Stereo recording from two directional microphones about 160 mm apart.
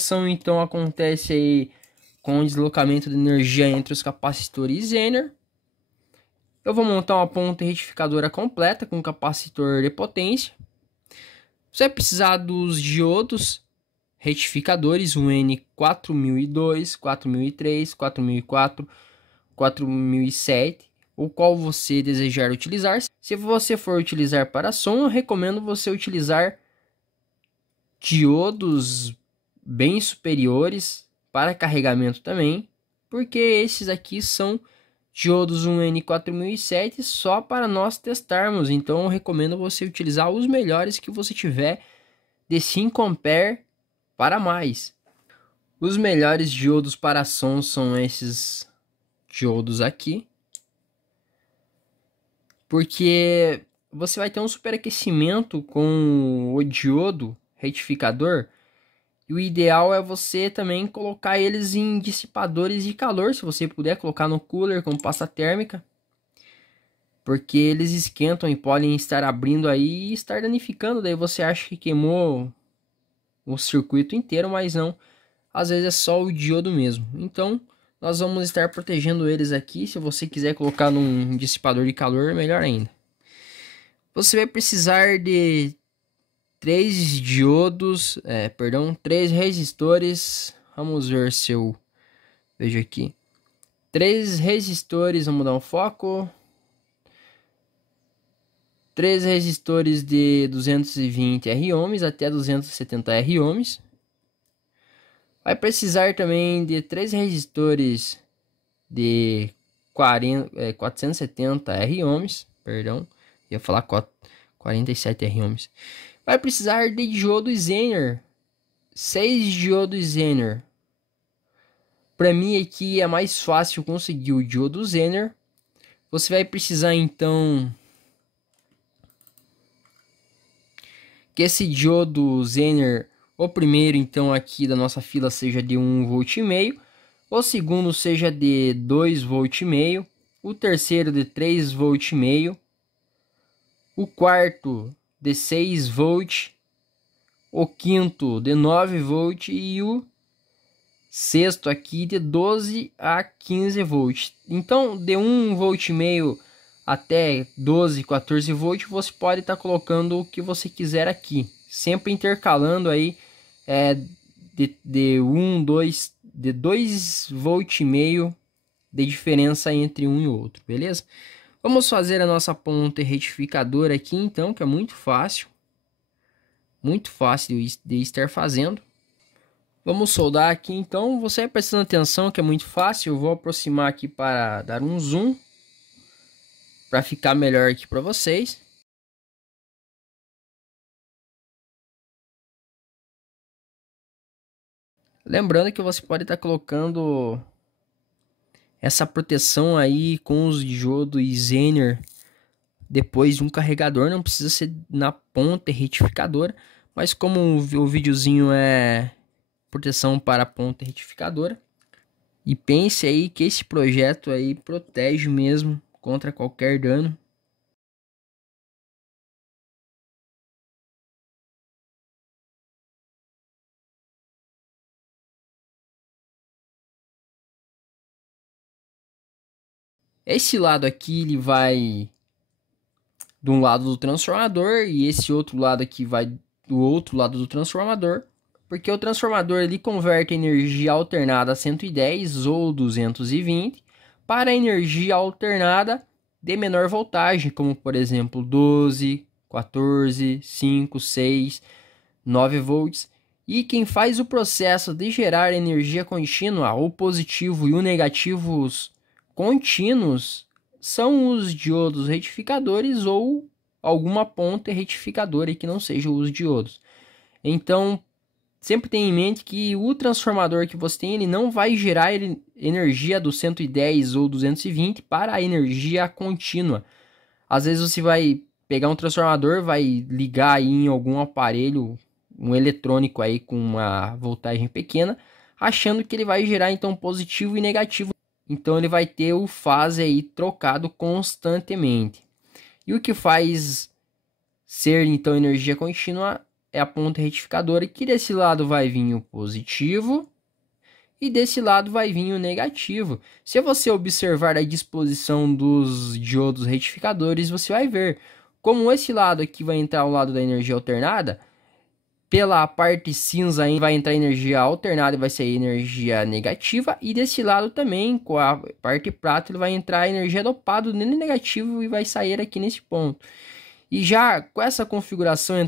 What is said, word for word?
Então acontece aí com o deslocamento de energia entre os capacitores Zener. Eu vou montar uma ponta retificadora completa com capacitor de potência. Você vai precisar dos diodos retificadores, o N quatro mil e dois, quatro mil e três, quatro mil e quatro, quatro mil e sete, o qual você desejar utilizar. Se você for utilizar para som, eu recomendo você utilizar diodos bem superiores para carregamento também, porque esses aqui são diodos um N quatro mil e sete só para nós testarmos. Então eu recomendo você utilizar os melhores que você tiver de cinco amperes para mais. Os melhores diodos para som são esses diodos aqui, porque você vai ter um superaquecimento com o diodo retificador. E o ideal é você também colocar eles em dissipadores de calor, se você puder colocar no cooler com pasta térmica, porque eles esquentam e podem estar abrindo aí e estar danificando. Daí você acha que queimou o circuito inteiro, mas não, às vezes é só o diodo mesmo. Então nós vamos estar protegendo eles aqui. Se você quiser colocar num dissipador de calor, melhor ainda. Você vai precisar de três diodos, é, perdão, três resistores. Vamos ver se eu vejo aqui. Três resistores, vamos dar um foco. Três resistores de duzentos e vinte ohms até duzentos e setenta ohms. Vai precisar também de três resistores de quarenta, é, quatrocentos e setenta ohms, perdão, ia falar quarenta e sete ohms. Vai precisar de diodos Zener, seis diodos Zener. Para mim aqui é mais fácil conseguir o diodo Zener. Você vai precisar então que esse diodo Zener, o primeiro então aqui da nossa fila seja de um vírgula cinco volt, o segundo seja de dois vírgula cinco volt, o terceiro de três vírgula cinco volt, o quarto de seis volts, o quinto de nove volts e o sexto aqui de doze a quinze volts. Então de um vírgula cinco volt até doze, quatorze volts você pode estar tá colocando o que você quiser aqui, sempre intercalando aí é, de, de um, dois, de dois vírgula cinco volt de diferença entre um e outro, beleza? Vamos fazer a nossa ponte retificadora aqui então, que é muito fácil. Muito fácil de estar fazendo. Vamos soldar aqui então. Você vai prestando atenção que é muito fácil. Eu vou aproximar aqui para dar um zoom, para ficar melhor aqui para vocês. Lembrando que você pode estar colocando essa proteção aí com os diodos Zener depois de um carregador, não precisa ser na ponta retificadora, mas como o videozinho é proteção para ponta retificadora, e pense aí que esse projeto aí protege mesmo contra qualquer dano. Esse lado aqui ele vai de um lado do transformador e esse outro lado aqui vai do outro lado do transformador, porque o transformador ele converte energia alternada a cento e dez ou duzentos e vinte para energia alternada de menor voltagem, como por exemplo doze, quatorze, cinco, seis, nove volts. E quem faz o processo de gerar energia contínua, o positivo e o negativos contínuos, são os diodos retificadores ou alguma ponta retificadora que não seja os diodos. Então, sempre tenha em mente que o transformador que você tem, ele não vai gerar energia do cento e dez ou duzentos e vinte para a energia contínua. Às vezes você vai pegar um transformador, vai ligar aí em algum aparelho, um eletrônico aí com uma voltagem pequena, achando que ele vai gerar então positivo e negativo. Então ele vai ter o fase aí trocado constantemente. E o que faz ser então energia contínua é a ponta retificadora, que desse lado vai vir o positivo e desse lado vai vir o negativo. Se você observar a disposição dos diodos retificadores, você vai ver como esse lado aqui vai entrar ao lado da energia alternada. Pela parte cinza aí vai entrar energia alternada e vai sair energia negativa. E desse lado também, com a parte prata, ele vai entrar energia dopada no negativo e vai sair aqui nesse ponto. E já com essa configuração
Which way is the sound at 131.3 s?
25° left (ahead or behind).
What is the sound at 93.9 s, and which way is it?
Speech, 30° left (ahead or behind).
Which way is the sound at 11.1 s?
40° left (ahead or behind).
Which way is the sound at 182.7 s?
15° left (ahead or behind).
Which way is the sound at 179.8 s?
55° left (ahead or behind).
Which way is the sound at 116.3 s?
25° left (ahead or behind).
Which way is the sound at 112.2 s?
35° left (ahead or behind).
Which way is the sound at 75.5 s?
25° left (ahead or behind).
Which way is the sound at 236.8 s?
40° left (ahead or behind).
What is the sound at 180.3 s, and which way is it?
Speech, 25° left (ahead or behind).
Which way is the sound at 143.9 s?
10° left (ahead or behind).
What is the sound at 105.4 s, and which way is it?
Speech, 20° left (ahead or behind).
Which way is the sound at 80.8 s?
10° left (ahead or behind).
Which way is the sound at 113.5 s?
40° left (ahead or behind).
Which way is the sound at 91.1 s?
50° left (ahead or behind).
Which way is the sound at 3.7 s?
30° left (ahead or behind).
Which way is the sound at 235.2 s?
25° left (ahead or behind).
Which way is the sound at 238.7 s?
10° left (ahead or behind).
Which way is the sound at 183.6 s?
15° left (ahead or behind).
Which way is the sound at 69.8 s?
10° left (ahead or behind).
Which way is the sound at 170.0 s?
45° left (ahead or behind).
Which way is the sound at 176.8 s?
60° left (ahead or behind).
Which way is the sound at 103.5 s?
40° left (ahead or behind).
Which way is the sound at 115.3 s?
55° left (ahead or behind).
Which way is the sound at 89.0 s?
25° left (ahead or behind).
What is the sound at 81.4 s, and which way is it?
Speech, 40° left (ahead or behind).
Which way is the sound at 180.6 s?
15° left (ahead or behind).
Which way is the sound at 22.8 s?
25° left (ahead or behind).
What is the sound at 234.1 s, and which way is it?
Speech, 60° left (ahead or behind).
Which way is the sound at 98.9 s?
20° left (ahead or behind).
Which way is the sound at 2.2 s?
10° left (ahead or behind).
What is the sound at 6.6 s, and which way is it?
Speech, 10° left (ahead or behind).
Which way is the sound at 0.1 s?
10° right (ahead or behind).